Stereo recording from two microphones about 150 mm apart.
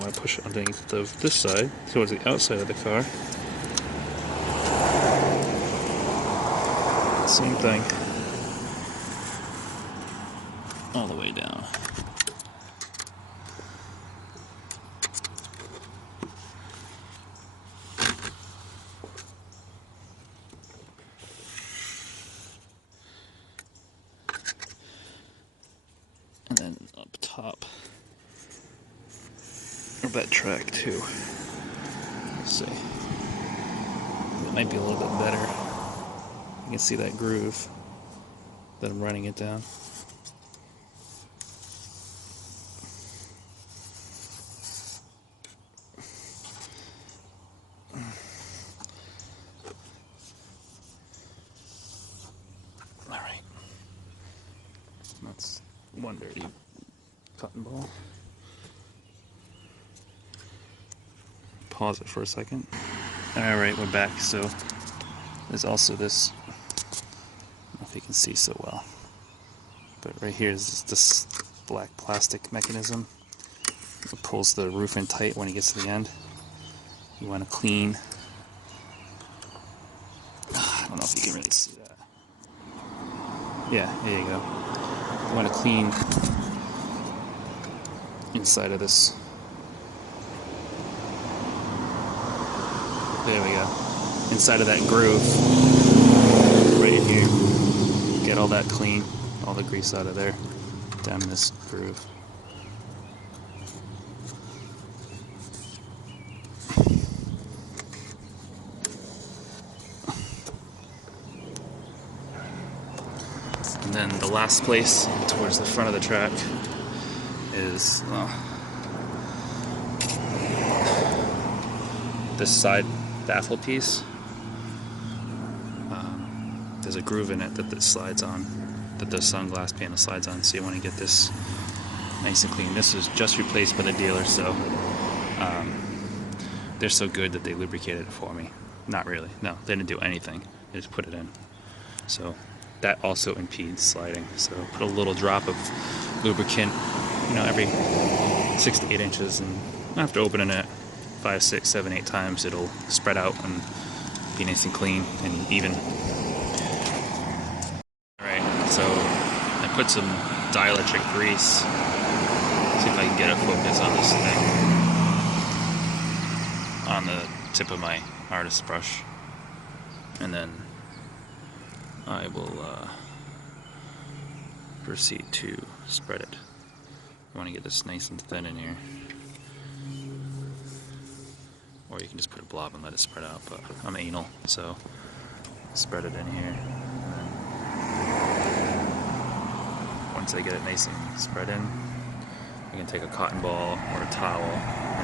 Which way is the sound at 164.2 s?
70° left (ahead or behind).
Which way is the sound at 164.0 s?
45° left (ahead or behind).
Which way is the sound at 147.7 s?
80° left.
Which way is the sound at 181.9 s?
10° left (ahead or behind).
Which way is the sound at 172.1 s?
30° left (ahead or behind).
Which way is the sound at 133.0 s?
10° right (ahead or behind).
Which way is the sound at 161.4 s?
40° left (ahead or behind).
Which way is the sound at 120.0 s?
60° left (ahead or behind).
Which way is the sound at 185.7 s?
20° left (ahead or behind).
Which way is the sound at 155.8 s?
75° left (ahead or behind).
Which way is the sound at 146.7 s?
35° left (ahead or behind).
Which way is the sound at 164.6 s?
50° left (ahead or behind).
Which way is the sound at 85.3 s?
25° right (ahead or behind).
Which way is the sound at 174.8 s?
20° left (ahead or behind).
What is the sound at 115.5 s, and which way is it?
Speech, 10° right (ahead or behind).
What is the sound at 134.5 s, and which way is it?
Vehicle, 85° left.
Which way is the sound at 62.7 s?
65° left (ahead or behind).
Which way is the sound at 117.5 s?
20° left (ahead or behind).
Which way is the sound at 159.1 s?
30° left (ahead or behind).